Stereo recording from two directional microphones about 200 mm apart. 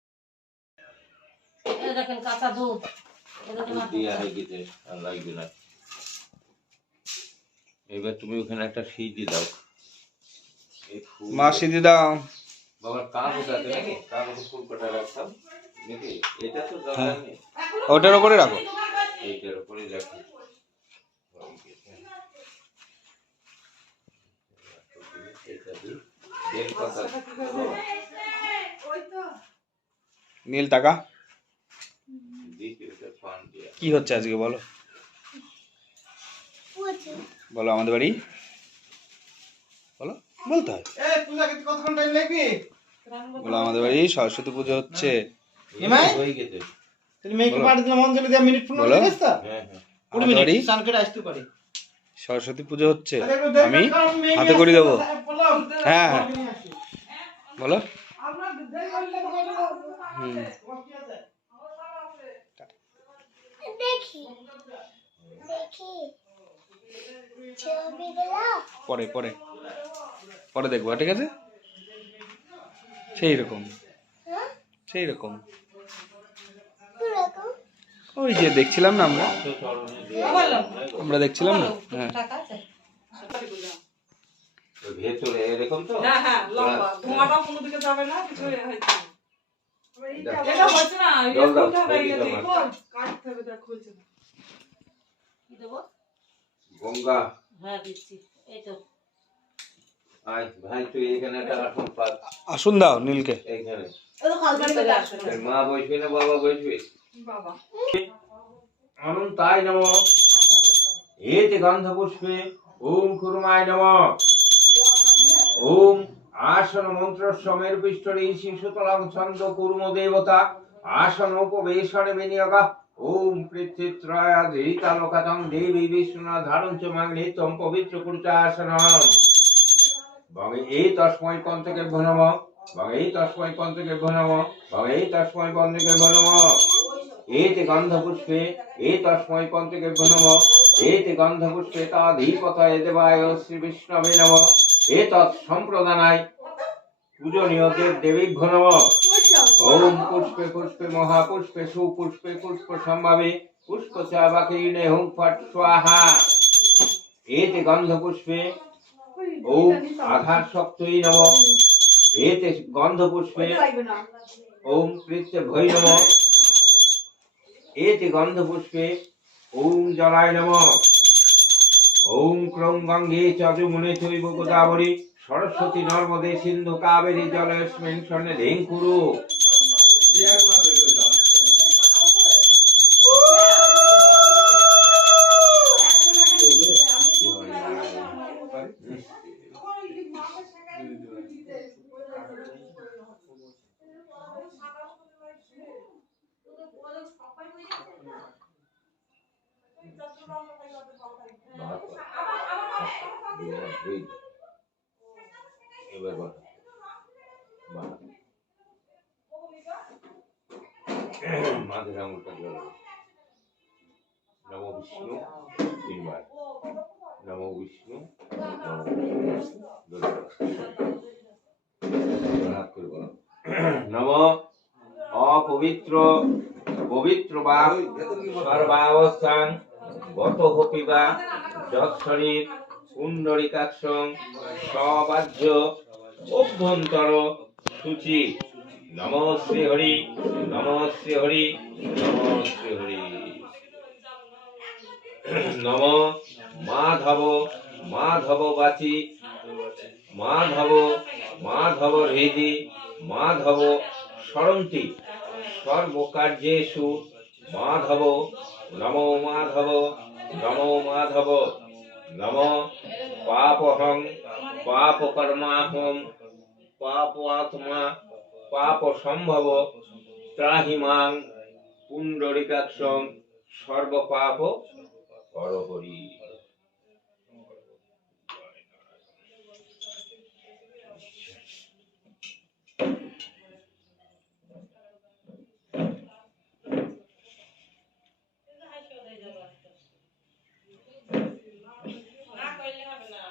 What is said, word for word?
এই দেখেন কাঁচা দুধ দিয়া হয়ে গেছে আর লাগবে না। এবার তুমি ওখানে একটা সিদ্ধি দাও, মা সিদ্ধি দাও বাবার কাগজ আছে নাকি, কাগজে ফুল কাটা রাখতাম নাকি, এটা তো দরকার নেই, ওটার উপরে রাখো, এইটার উপরে রাখো। নীল টাকা কি হচ্ছে আজকে বলো, বলো আমাদের বাড়ি বলো, বলতে হয় বলো আমাদের বাড়ি সরস্বতী পুজো হচ্ছে। সরস্বতী পুজো হচ্ছে, আমি হাতে করে দেবো। হ্যাঁ হ্যাঁ বলো। হুম পরে পরে পরে দেখবো, ঠিক আছে? সেই রকম সেই রকম ওই যে দেখছিলাম না আমরা আমরা দেখছিলাম না। হ্যাঁ ভেতরে এরকম তো, হ্যাঁ হ্যাঁ লম্বা, ধোঁয়াটা কোনো দিকে যাবে না, কিছু হইছে এটা হচ্ছে না, এটা খুলতে হবে, এটা কাটতে হবে, এটা খুলছে না। কি দেব? গঙ্গা। হ্যাঁ দিচ্ছি, এই তো। আই ভাই তুই এখানে একটা আসন পাত, আসন দাও নীলকে এইখানে। ও তো খালবাড়ি চলে আসে, মা বসবে না বাবা বসবে? বাবা। অনন্তায় নমঃ। এতে গন্ধ পুষ্পে ওম কুরুমায় নমঃ। ওম আসন মন্ত্র সমের পৃষ্ঠে শিশুতলাং ছন্দ কুর্ম দেবতা আসন উপবেশনে বিনিয়োগ। ওম পৃথিত্রয়া ধৃতালোকাতং দেবী বিষ্ণু ধারণ চ মাংলিতম পবিত্র কুরুচাসনম। বগে এই তস্মৈ পঞ্চকে নমঃ, বগে এই তস্মৈ পঞ্চকে নমঃ, বগে এই তস্মৈ পঞ্চকে নমঃ। এতে গন্ধ পুষ্পে এই তস্মৈ পঞ্চকে নমঃ, এতে গন্ধ পুষ্পে তাধিপতয়ে দেবায় শ্রী বিষ্ণবে নমঃ। এতৎ সম্প্রদানায় পূজনীয় দেব দেবীভ্যো নমঃ। ওম পুষ্পে পুষ্পে মহাপুষ্পে সুপুষ্পে পুষ্প সম্ভাবে পুষ্প চাবাকীর্ণে হুং ফট স্বাহা। এতে গন্ধ পুষ্পে ওম আধার শক্তই নমঃ। এতে গন্ধ পুষ্পে ওম পৃথ্বী নমঃ। এতে গন্ধ পুষ্পে ওম জলায় নমঃ। ওম ক্রং গঙ্গে চ যমুনে চৈব গোদাবরী সরস্বতী নর্মদে সিন্ধু কাবেরী জলেস্মিন সন্নিধিং কুরু। এবার বল মাঝের আঙুলটা জল। নমো বিষ্ণু তিনবার, নমো বিষ্ণু নম অপবিত্র পবিত্র বা সর্বাবস্থান গত হপিবা যৎশরীর কুণ্ডরিকাক্ষং সবাহ্য অভ্যন্তর সূচি। নমঃ শ্রী হরি, নমঃ শ্রী হরি, নমঃ শ্রী হরি। নমঃ মাধব মাধব বাচি মাধব মাধব হৃদি মাধব স্মরন্তি সর্বকার্যেষু মাধব। নমো মাধব, নমো মাধব। নমঃ পাপহং পাপকর্মাহং পাপাত্মা পাপ সম্ভব ত্রাহিমাং পুণ্ডরিকাক্ষং সর্বপাপ পরহরি।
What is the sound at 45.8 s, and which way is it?
Speech, 25° right (ahead or behind).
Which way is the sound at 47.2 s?
40° right (ahead or behind).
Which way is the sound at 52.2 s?
5° right (ahead or behind).